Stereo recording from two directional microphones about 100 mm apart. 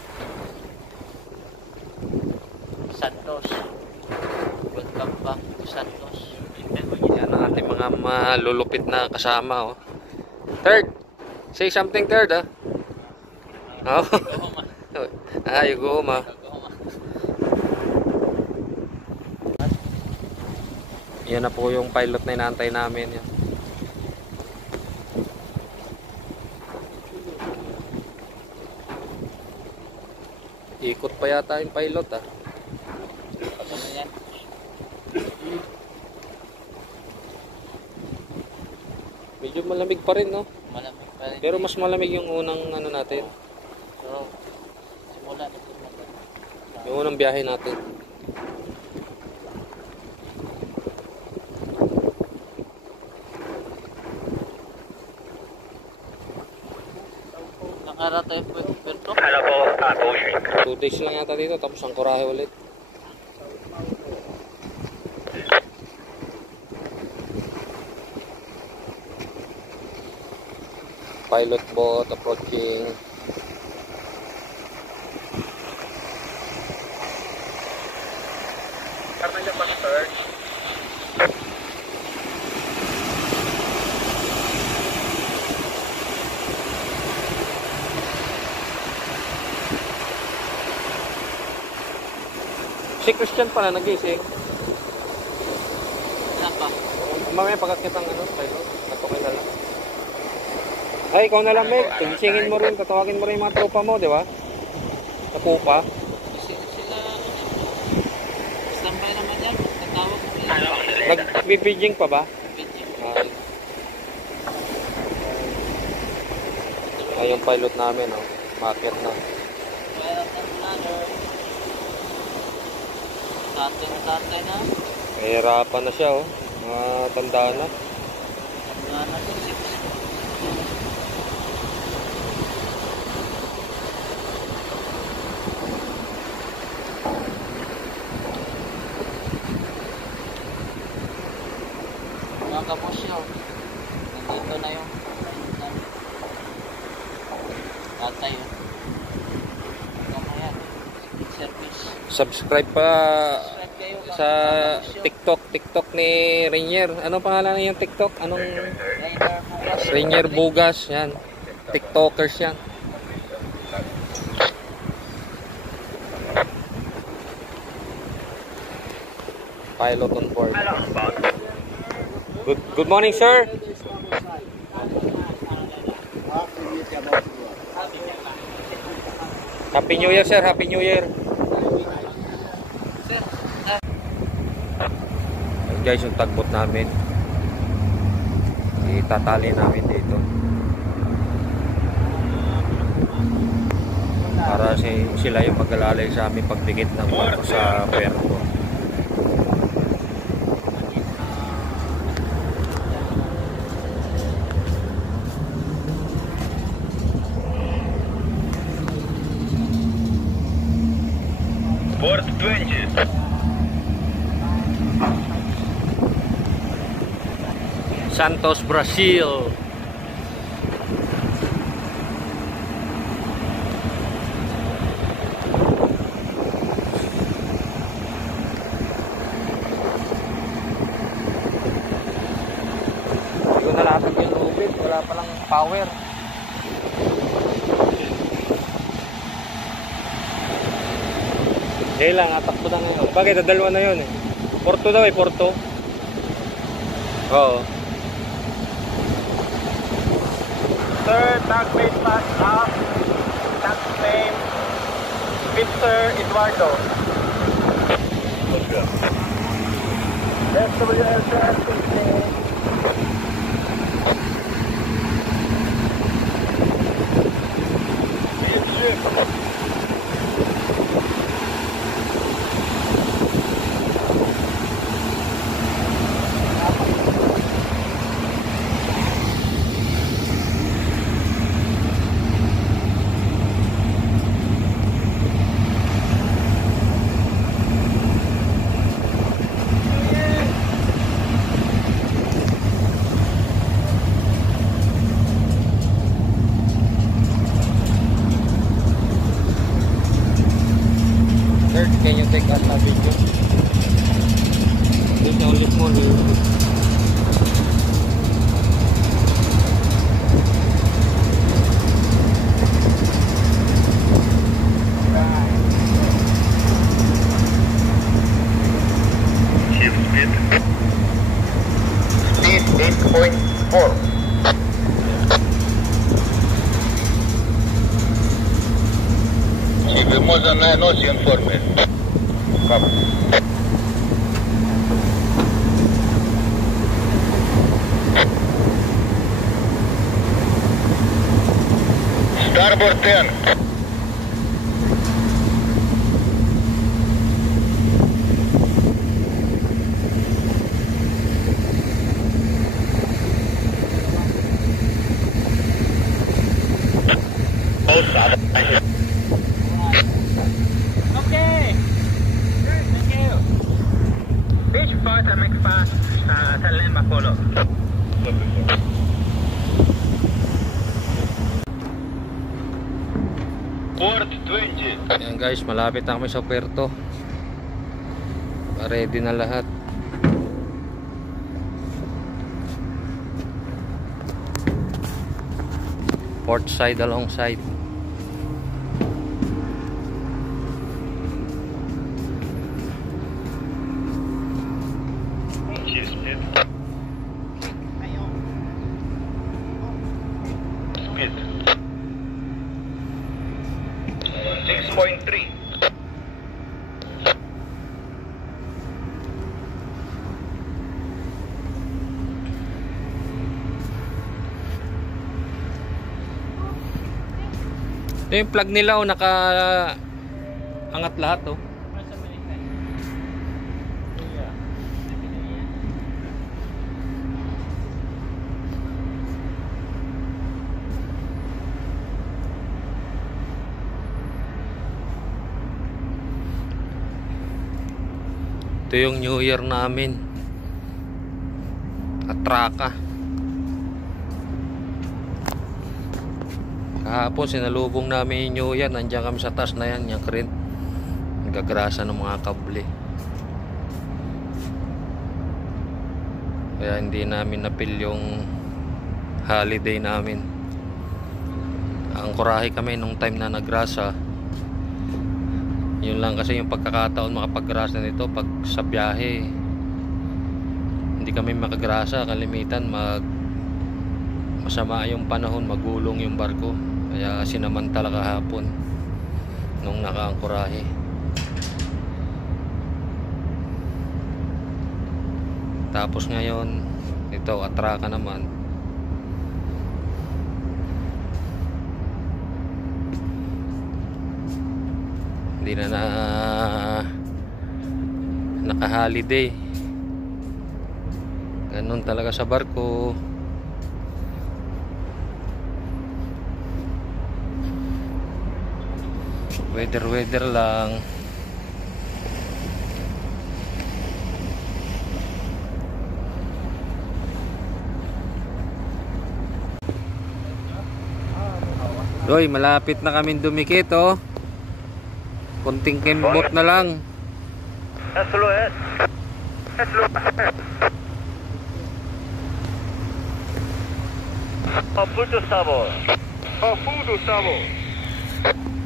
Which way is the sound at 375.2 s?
Centre (ahead or behind).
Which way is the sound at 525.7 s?
20° right (ahead or behind).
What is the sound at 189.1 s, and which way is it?
Speech, 15° right (ahead or behind).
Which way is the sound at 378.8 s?
Centre (ahead or behind).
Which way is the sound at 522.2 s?
20° right (ahead or behind).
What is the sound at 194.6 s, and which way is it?
Speech, 15° right (ahead or behind).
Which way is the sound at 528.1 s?
15° left (ahead or behind).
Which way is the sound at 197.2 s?
20° left (ahead or behind).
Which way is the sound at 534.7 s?
30° left (ahead or behind).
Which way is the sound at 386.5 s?
15° right (ahead or behind).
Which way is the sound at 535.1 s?
15° left (ahead or behind).